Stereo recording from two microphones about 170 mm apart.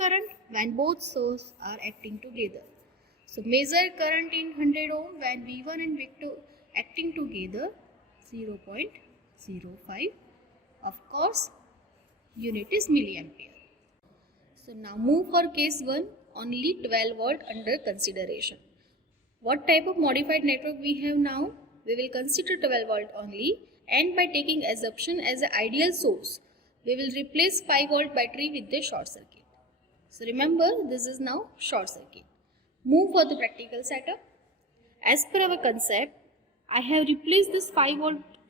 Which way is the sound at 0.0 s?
45° right (ahead or behind).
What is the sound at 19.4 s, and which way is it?
A woman's voice, 65° right (ahead or behind).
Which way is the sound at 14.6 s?
65° right (ahead or behind).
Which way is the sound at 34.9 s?
55° right (ahead or behind).